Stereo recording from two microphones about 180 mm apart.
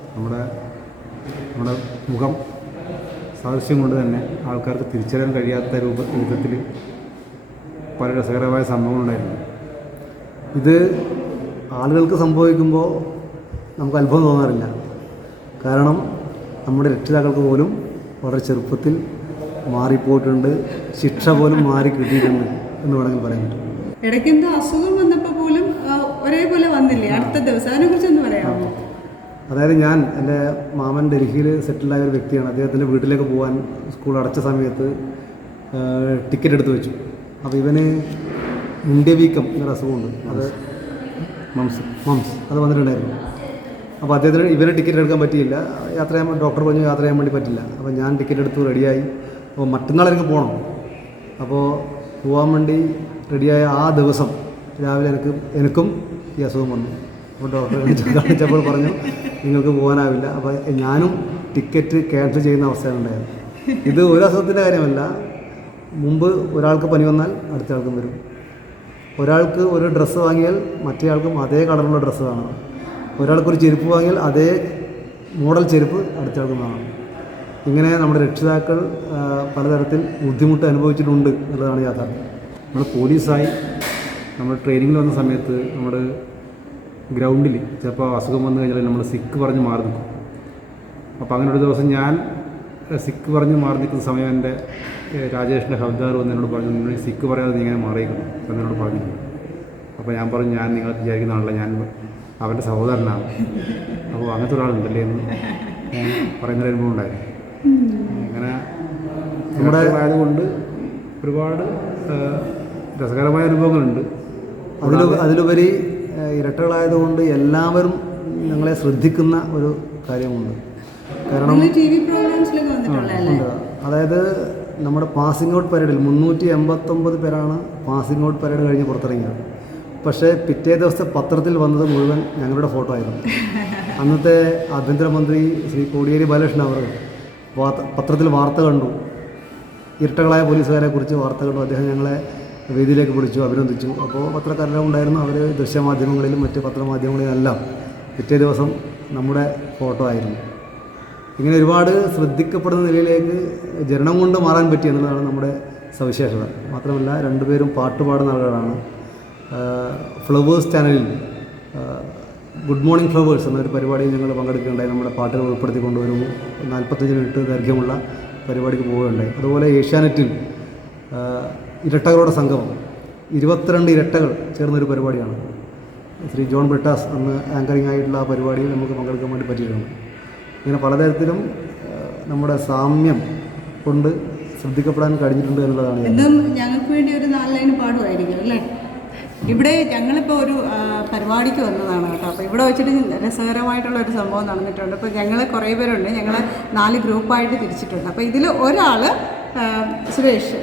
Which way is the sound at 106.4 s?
10° right (ahead or behind).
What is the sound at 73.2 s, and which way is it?
A man's voice, 20° left (ahead or behind).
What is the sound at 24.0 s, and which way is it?
A woman's voice, 50° left (ahead or behind).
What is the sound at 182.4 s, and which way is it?
Speech, 25° left (ahead or behind).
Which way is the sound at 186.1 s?
55° left (ahead or behind).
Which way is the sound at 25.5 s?
50° left (ahead or behind).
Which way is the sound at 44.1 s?
20° left (ahead or behind).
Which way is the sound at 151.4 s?
20° left (ahead or behind).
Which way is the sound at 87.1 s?
15° right (ahead or behind).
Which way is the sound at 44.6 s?
20° left (ahead or behind).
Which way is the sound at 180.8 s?
20° left (ahead or behind).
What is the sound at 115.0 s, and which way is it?
A man's voice, 20° left (ahead or behind).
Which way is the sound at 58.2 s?
20° left (ahead or behind).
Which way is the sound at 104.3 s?
10° right (ahead or behind).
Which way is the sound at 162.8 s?
20° left (ahead or behind).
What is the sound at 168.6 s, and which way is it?
A man's voice, 20° left (ahead or behind).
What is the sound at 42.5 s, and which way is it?
A man's voice, 20° left (ahead or behind).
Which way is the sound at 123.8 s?
20° left (ahead or behind).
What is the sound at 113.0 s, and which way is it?
Speech, 15° right (ahead or behind).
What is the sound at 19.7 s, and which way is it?
A man's voice, 20° left (ahead or behind).